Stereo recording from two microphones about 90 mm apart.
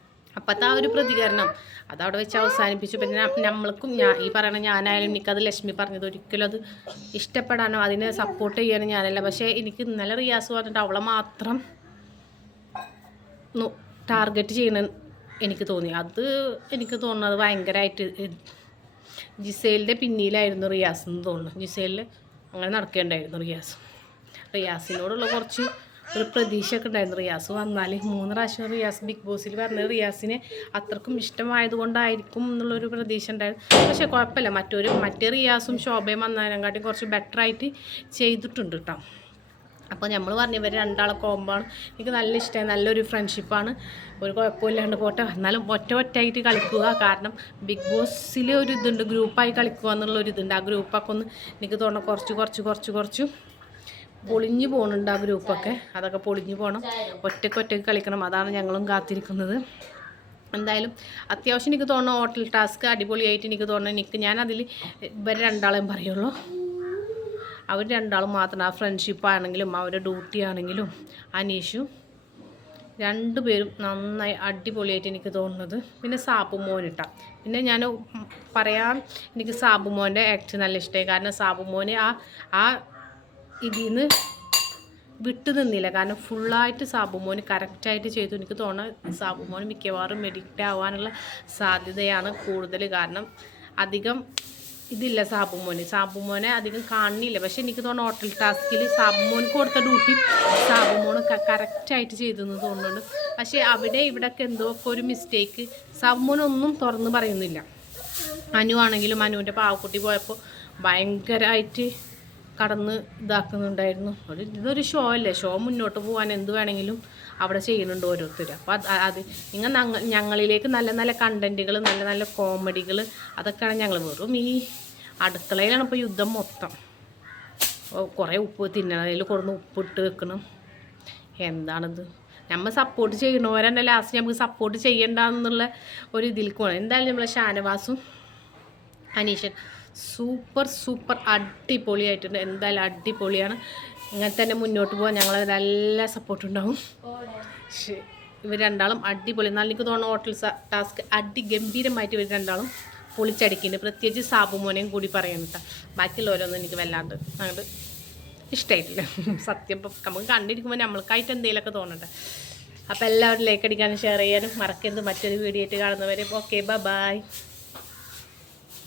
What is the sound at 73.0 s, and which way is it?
A woman's voice, 40° right (ahead or behind).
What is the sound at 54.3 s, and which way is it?
Speech, 45° right (ahead or behind).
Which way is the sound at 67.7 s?
35° right (ahead or behind).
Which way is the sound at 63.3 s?
40° right (ahead or behind).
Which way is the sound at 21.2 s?
45° right (ahead or behind).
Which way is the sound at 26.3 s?
40° right (ahead or behind).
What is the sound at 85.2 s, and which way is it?
Speech, 45° right (ahead or behind).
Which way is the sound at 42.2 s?
50° right (ahead or behind).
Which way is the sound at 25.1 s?
25° left (ahead or behind).